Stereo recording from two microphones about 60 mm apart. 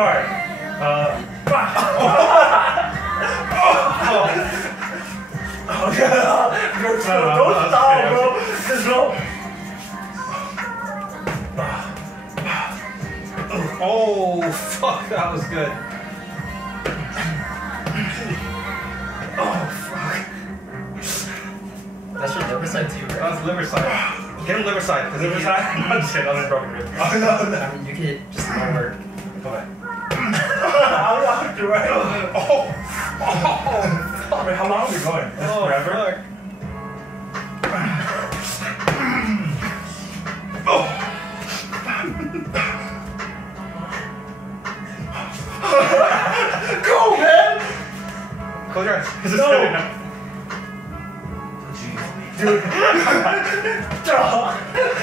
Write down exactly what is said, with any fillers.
Alright. Uh. Oh, God. Don't stop, bro. Just go. Oh, fuck. That was good. Oh, fuck. That's your liver side, too, right? That's liver side. Get him liver side. Because liver side? I'm just kidding. That was a broken rib. Oh, no, no. I mean, you can just lower. Okay. I'll have to, right? Oh. Oh. Fuck. Wait, how long are we going? Oh, forever? Oh. Go, man! Close your eyes. This is no. Good enough. Dude.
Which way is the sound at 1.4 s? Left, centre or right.
Centre.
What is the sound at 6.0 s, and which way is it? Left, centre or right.
Crowd, centre.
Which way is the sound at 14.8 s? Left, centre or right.
Centre.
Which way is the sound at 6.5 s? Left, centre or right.
Centre.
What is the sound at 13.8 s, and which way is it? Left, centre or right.
Speech, centre.